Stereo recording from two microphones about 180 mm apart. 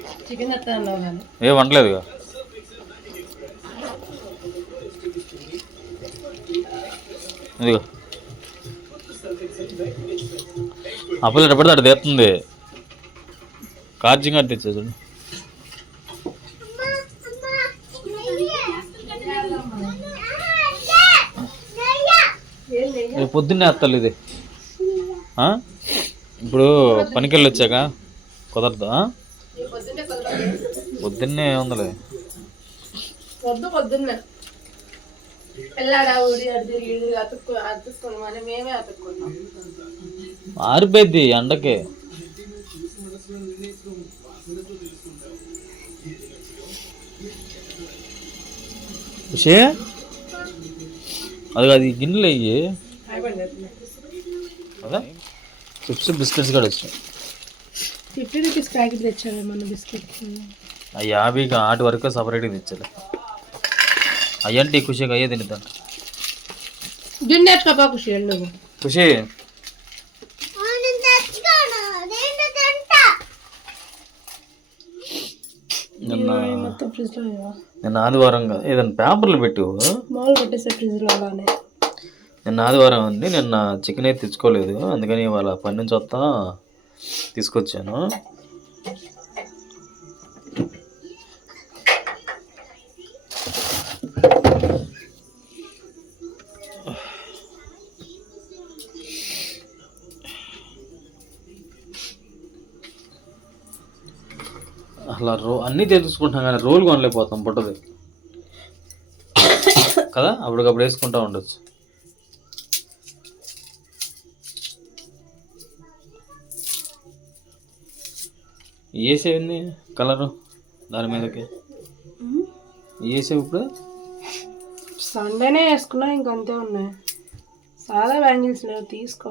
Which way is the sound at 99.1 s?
Centre (ahead or behind).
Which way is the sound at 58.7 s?
40° left (ahead or behind).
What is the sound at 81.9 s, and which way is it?
Speech, 5° right (ahead or behind).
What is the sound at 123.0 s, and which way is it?
Speech, 20° right (ahead or behind).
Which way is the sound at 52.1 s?
10° left (ahead or behind).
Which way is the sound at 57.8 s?
50° left (ahead or behind).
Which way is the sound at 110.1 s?
5° right (ahead or behind).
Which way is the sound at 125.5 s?
40° right (ahead or behind).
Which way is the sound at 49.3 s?
15° right (ahead or behind).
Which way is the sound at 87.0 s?
5° right (ahead or behind).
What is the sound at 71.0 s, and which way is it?
Child singing, 65° right (ahead or behind).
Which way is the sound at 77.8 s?
15° right (ahead or behind).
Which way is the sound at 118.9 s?
10° right (ahead or behind).